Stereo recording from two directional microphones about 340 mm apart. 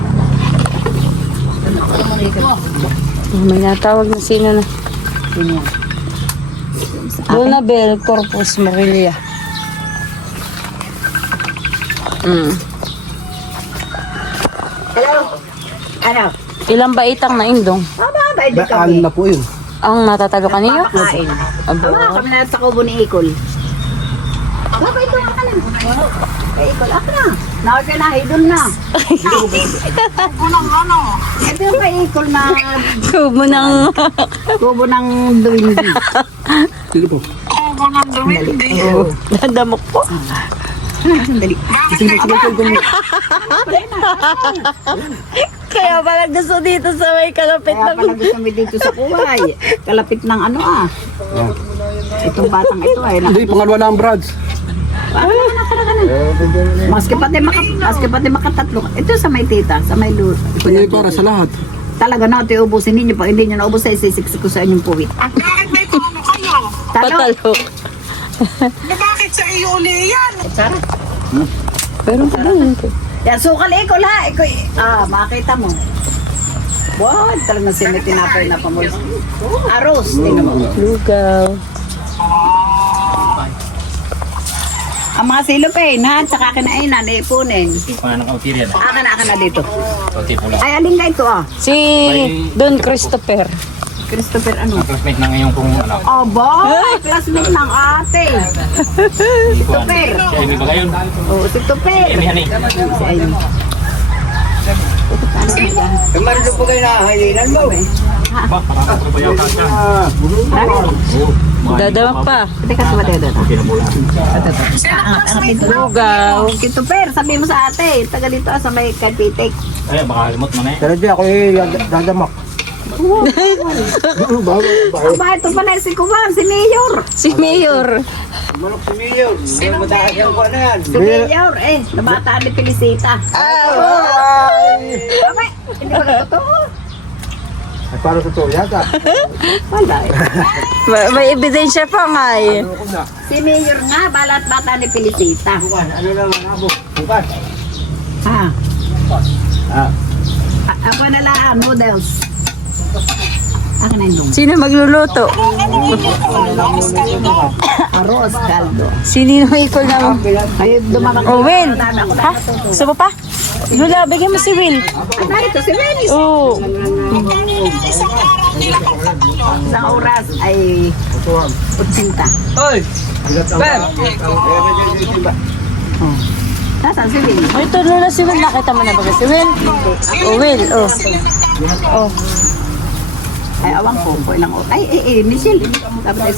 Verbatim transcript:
May natawag na sino na. Donabel Corpus Marilia. Mm. Hello? Ano? Ilang baitang na indong? Aba, bait kami. Ba, na po yun. Ang natatago kanina? Napapakain. Aba, kami na sa kubo ni Ikol. Aba, ito nga ka lang. Kay Ikol, ako na. Nawag ka na, idol na. Kubo ng ano? Ito yung kay Ikol na... Kubo ng... Kubo ng duwindi. Sige po. Kubo ng duwindi. Dadamok po. Sandali. Sige, sige, sige. Kaya pala gusto dito sa may kalapit ng... Kaya pala gusto mo dito sa kuway. Kalapit ng ano ah. Itong batang ito ay... Hindi, pangalawa na ang brads. Wala na talaga na. Maski pati, maka, maski pati makatatlo. Ito sa may tita, sa may luto. Ito niya para sa lahat. Talaga na, ito iubusin ninyo. Pag hindi nyo naubos, ay sisiksik ko sa inyong puwit. At bakit may paano kayo? Patalo. Bakit sa iyo uli yan? Sarap. Hmm? Pero sarap. Yan, sukal Ikol ha. Iko, ah, makita mo. Wow, talagang sino tinapay na pamulis. Aros, tingnan mo. Lugaw. Ang mga silupin ha, tsaka kinainan, ipunin. Paano ka utiri yan? Akan na, akan na dito. Ay, alin ka ito ah? Si Don Christopher. Christopher ano? Classmate ng iyong kung ano. Aba, classmate ng ate. Christopher. Si Amy ba ngayon? Oo, si Christopher. Si Amy, si Amy. Kamarito po kayo na, hilinan mo eh. Ba, parang ko ba yung kanya? Dadawak pa. Teka, tuwa tayo doon. Lugaw. Christopher, sabi mo sa ate. Taga dito sa may Kapitik. Ay, baka halimot mo na eh. Pero di ako yung dadamak. Aba, ito pala si Kumar, si Mayor. Si Mayor. Manok si Mayor. Sino mataas yung kuha na yan? Si Mayor, eh. Nabata ni Felicita. Ay! Aba, hindi ko na totoo. Ay, parang totoo yata. Wala eh. May ebidensya pa nga eh. Si Mayor nga, balat bata ni Felicita. Bukan, ano naman abo? Bukan. Ha? Ha? Apa na lang, noodles. Sino magluluto? Arroz caldo. Sino Ikol na mo? Oh, Will. Ha? Gusto mo pa? Lula, bigyan mo si Will. Ano ito si Will? Oo. Isang oras ay utsinta. Oy! Ben! Nasaan si Will? Oh, ito Lula si Will. Nakita mo na ba si Will? Oh, Will. Oh. Oh. Ay, awang po po ilang oras. Ay, eh, eh, Michelle. Dapat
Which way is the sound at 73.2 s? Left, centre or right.
Left.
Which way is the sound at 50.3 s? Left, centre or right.
Centre.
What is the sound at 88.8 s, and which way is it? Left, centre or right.
Speech, left.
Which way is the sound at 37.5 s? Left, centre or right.
Centre.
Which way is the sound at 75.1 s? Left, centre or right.
Left.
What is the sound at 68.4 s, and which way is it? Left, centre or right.
Speech, centre.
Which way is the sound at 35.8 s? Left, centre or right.
Centre.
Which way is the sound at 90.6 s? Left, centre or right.
Centre.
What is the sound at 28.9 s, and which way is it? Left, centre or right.
Speech, centre.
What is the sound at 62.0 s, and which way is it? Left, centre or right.
Speech, centre.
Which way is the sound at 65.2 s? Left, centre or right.
Centre.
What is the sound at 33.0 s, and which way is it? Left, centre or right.
Speech, centre.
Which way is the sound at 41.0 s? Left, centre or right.
Left.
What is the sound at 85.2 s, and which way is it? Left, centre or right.
Speech, left.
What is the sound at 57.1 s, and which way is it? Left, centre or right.
Speech, centre.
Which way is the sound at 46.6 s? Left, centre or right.
Left.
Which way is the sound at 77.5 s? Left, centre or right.
Left.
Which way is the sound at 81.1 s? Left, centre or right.
Centre.